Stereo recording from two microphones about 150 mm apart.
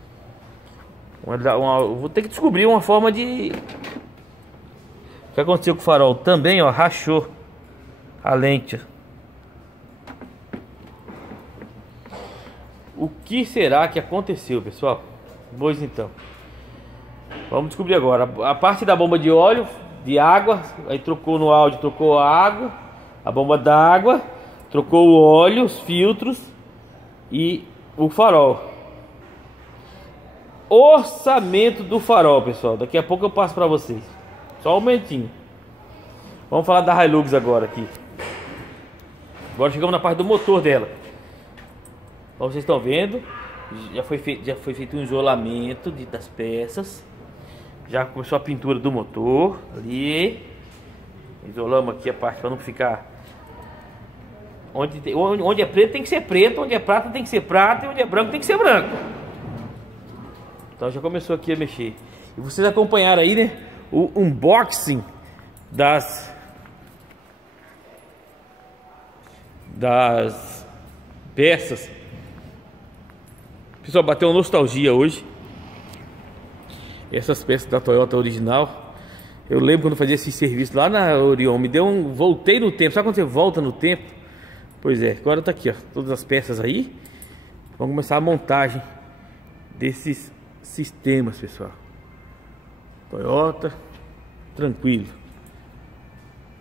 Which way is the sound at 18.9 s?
5° left (ahead or behind).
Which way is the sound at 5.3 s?
5° right (ahead or behind).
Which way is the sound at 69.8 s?
Centre (ahead or behind).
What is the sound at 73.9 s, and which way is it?
A man's voice, centre (ahead or behind).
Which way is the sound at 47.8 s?
5° right (ahead or behind).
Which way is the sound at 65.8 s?
15° right (ahead or behind).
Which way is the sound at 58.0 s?
10° right (ahead or behind).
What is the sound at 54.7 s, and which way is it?
Speech, 10° right (ahead or behind).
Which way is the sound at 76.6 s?
40° right (ahead or behind).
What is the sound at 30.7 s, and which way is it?
A man's voice, 5° left (ahead or behind).